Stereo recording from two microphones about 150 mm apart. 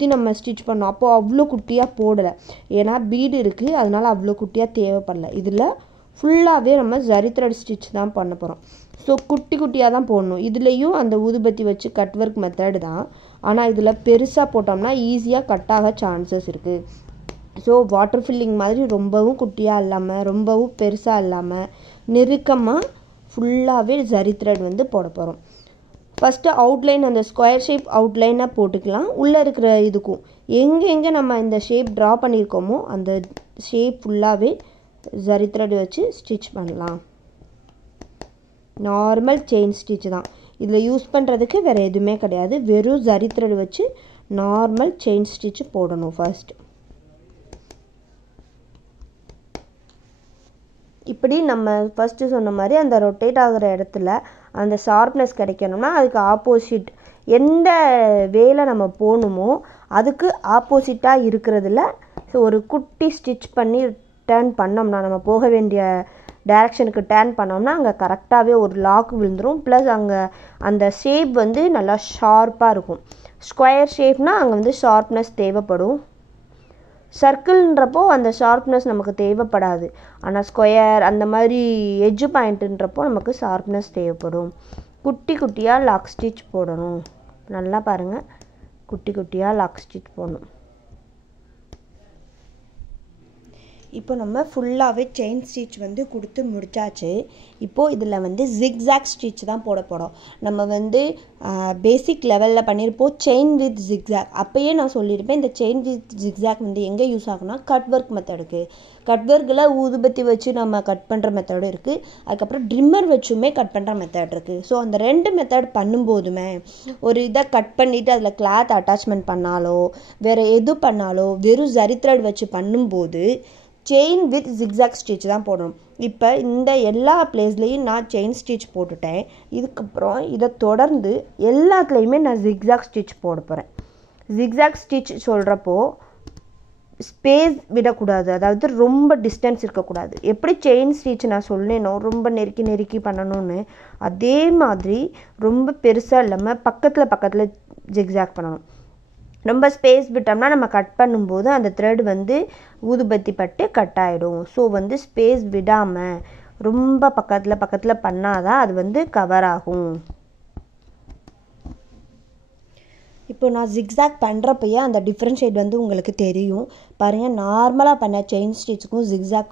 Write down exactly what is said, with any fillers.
சுற்றி நம்ம ஸ்டிச் பண்ணோம். அப்போது அவ்வளோ குட்டியாக போடலை, ஏன்னா பீடு இருக்குது, அதனால் அவ்வளோ குட்டியாக தேவைப்படலை. இதில் ஃபுல்லாகவே நம்ம ஜரி த்ரெட் ஸ்டிச் தான் பண்ண போகிறோம். ஸோ குட்டி குட்டியாக தான் போடணும். இதுலேயும் அந்த ஊதுபத்தி வச்சு கட் ஒர்க் மெத்தடு தான், ஆனால் இதில் பெருசாக போட்டோம்னா ஈஸியாக கட் ஆக சான்சஸ் இருக்குது. ஸோ வாட்டர் ஃபில்லிங் மாதிரி ரொம்பவும் குட்டியாக இல்லாமல் ரொம்பவும் பெருசாக இல்லாமல் நெருக்கமாக ஃபுல்லாகவே ஜரி த்ரெட் வந்து போட போகிறோம். ஃபஸ்ட்டு அவுட்லைன் அந்த ஸ்கொயர் ஷேப் அவுட்லைனாக போட்டுக்கலாம். உள்ளே இருக்கிற இதுக்கும் எங்கெங்கே நம்ம இந்த ஷேப் ட்ரா பண்ணியிருக்கோமோ அந்த ஷேப் ஃபுல்லாகவே ஜரி த்ரெட் வச்சு ஸ்டிச் பண்ணலாம். நார்மல் செயின் ஸ்டிச் தான் இதில் யூஸ் பண்ணுறதுக்கு, வேறு எதுவுமே கிடையாது. வெறும் ஜரி த்ரெட் வச்சு நார்மல் செயின் ஸ்டிச் போடணும். ஃபர்ஸ்ட் இப்படி நம்ம ஃபஸ்ட்டு சொன்ன மாதிரி அந்த ரொட்டேட் ஆகிற இடத்துல அந்த ஷார்ப்னஸ் கிடைக்கணும்னா அதுக்கு ஆப்போசிட் எந்த வேலை நம்ம போகணுமோ அதுக்கு ஆப்போசிட்டாக இருக்கிறதுல ஸோ ஒரு குட்டி ஸ்டிச் பண்ணி டர்ன் பண்ணோம்னா, நம்ம போக வேண்டிய டைரக்ஷனுக்கு டர்ன் பண்ணோம்னா அங்கே கரெக்டாகவே ஒரு லாக் விழுந்துடும். ப்ளஸ் அங்கே அந்த ஷேப் வந்து நல்லா ஷார்ப்பாக இருக்கும். ஸ்கொயர் ஷேப்னால் அங்கே வந்து ஷார்ப்னஸ் தேவைப்படும். சர்க்கிள்ன்றப்போ அந்த ஷார்ப்னஸ் நமக்கு தேவைப்படாது, ஆனால் ஸ்கொயர் அந்த மாதிரி எட்ஜு பாயிண்ட்டுன்றப்போ நமக்கு ஷார்ப்னஸ் தேவைப்படும். குட்டி குட்டியாக லாக் ஸ்டிச் போடணும். நல்லா பாருங்கள், குட்டி குட்டியாக லாக் ஸ்டிச் போடணும். இப்போ நம்ம ஃபுல்லாகவே செயின் ஸ்டிச் வந்து கொடுத்து முடித்தாச்சு. இப்போது இதில் வந்து ஜிக்ஸாக் ஸ்டிச் தான் போட போகிறோம். நம்ம வந்து பேசிக் லெவலில் பண்ணியிருப்போம் செயின் வித் ஜிக்ஸாக். அப்போயே நான் சொல்லியிருப்பேன் இந்த செயின் வித் ஜிக்ஸாக் வந்து எங்கே யூஸ் ஆகும்னா கட் ஒர்க் மெத்தடுக்கு. கட் ஒர்க்கில் ஊதுபத்தி வச்சு நம்ம கட் பண்ணுற மெத்தடும் இருக்குது, அதுக்கப்புறம் ட்ரிம்மர் வச்சுமே கட் பண்ணுற மெத்தட் இருக்குது. ஸோ அந்த ரெண்டு மெத்தட் பண்ணும்போதுமே ஒரு இதை கட் பண்ணிவிட்டு அதில் கிளாத் அட்டாச்மெண்ட் பண்ணாலோ வேறு எது பண்ணாலோ வெறும் ஜரி த்ரெட் வச்சு பண்ணும்போது செயின் வித் ஜிக்ஸாக் ஸ்டிச் தான் போடணும். இப்போ இந்த எல்லா பிளேஸ்லேயும் நான் செயின் ஸ்டிச் போட்டுட்டேன். இதுக்கப்புறம் இதை தொடர்ந்து எல்லாத்துலேயுமே நான் ஜிக்ஸாக் ஸ்டிச் போட போகிறேன். ஜிக்ஸாக் ஸ்டிச் சொல்கிறப்போ ஸ்பேஸ் விடக்கூடாது, அதாவது ரொம்ப டிஸ்டன்ஸ் இருக்கக்கூடாது. எப்படி செயின் ஸ்டிச் நான் சொன்னேனோ ரொம்ப நெருக்கி நெருக்கி பண்ணணும்னு, அதே மாதிரி ரொம்ப பெருசாக இல்லாமல் பக்கத்தில் பக்கத்தில் ஜிக்ஸாக் பண்ணணும். ரொம்ப ஸ்பேஸ் விட்டோம்னா நம்ம கட் பண்ணும்போது அந்த த்ரெட் வந்து ஊதுபத்தி பட்டு கட் ஆகிடும். ஸோ வந்து ஸ்பேஸ் விடாமல் ரொம்ப பக்கத்தில் பக்கத்தில் பண்ணால் தான் அது வந்து கவர் ஆகும். இப்போ நான் ஜிக்ஸாக் பண்ணுறப்பயே அந்த டிஃப்ரென்ஷியேட் வந்து உங்களுக்கு தெரியும் பாருங்கள். நார்மலாக பண்ண செயின் ஸ்டிச்சுக்கும் ஜிக்ஸாக்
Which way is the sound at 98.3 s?
45° right (ahead or behind).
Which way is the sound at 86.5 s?
10° left (ahead or behind).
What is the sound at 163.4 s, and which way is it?
A woman's voice, 45° right (ahead or behind).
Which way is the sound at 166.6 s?
40° right (ahead or behind).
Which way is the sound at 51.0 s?
20° right (ahead or behind).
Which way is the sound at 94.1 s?
25° right (ahead or behind).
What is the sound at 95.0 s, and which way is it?
A woman's voice, 65° right (ahead or behind).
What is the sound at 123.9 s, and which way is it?
A woman's voice, 30° right (ahead or behind).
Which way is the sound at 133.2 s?
5° left (ahead or behind).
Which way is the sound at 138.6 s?
Centre (ahead or behind).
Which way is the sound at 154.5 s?
Centre (ahead or behind).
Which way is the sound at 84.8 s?
5° right (ahead or behind).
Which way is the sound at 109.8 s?
25° right (ahead or behind).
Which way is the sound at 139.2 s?
15° left (ahead or behind).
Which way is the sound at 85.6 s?
10° right (ahead or behind).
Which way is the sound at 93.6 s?
45° right (ahead or behind).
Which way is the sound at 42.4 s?
35° right (ahead or behind).